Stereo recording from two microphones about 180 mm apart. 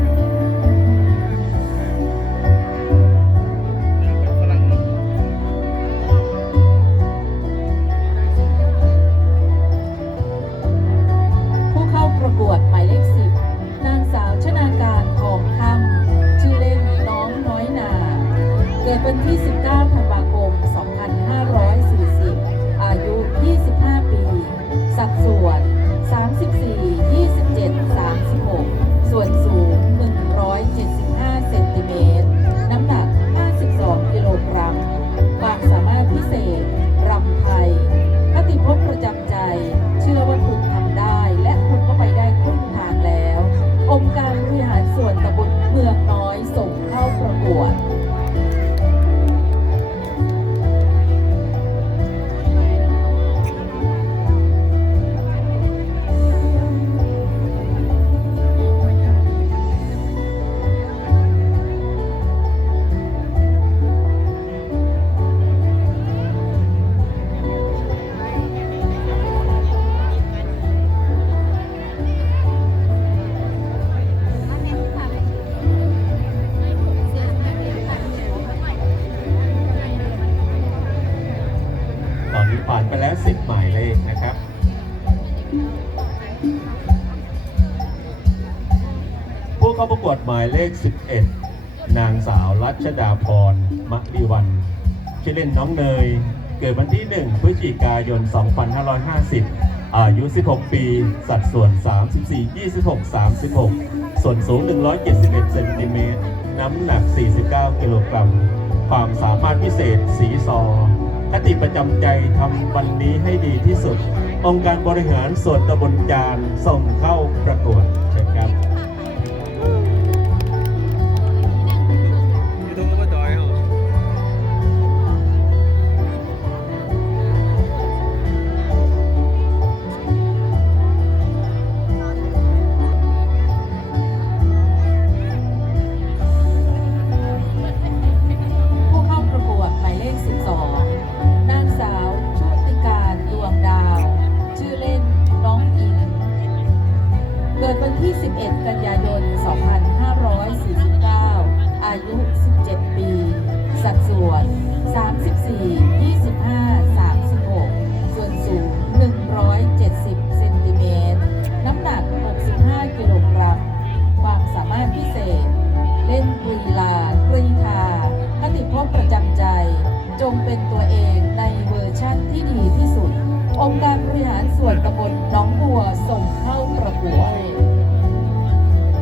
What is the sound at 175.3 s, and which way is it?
Music, 35° left (ahead or behind).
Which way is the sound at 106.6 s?
35° left (ahead or behind).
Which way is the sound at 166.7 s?
35° left (ahead or behind).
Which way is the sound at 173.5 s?
35° left (ahead or behind).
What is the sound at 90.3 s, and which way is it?
Speech, 35° left (ahead or behind).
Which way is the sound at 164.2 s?
35° left (ahead or behind).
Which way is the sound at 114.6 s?
40° left (ahead or behind).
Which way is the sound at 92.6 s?
35° left (ahead or behind).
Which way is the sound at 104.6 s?
35° left (ahead or behind).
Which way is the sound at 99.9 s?
35° left (ahead or behind).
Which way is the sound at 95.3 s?
35° left (ahead or behind).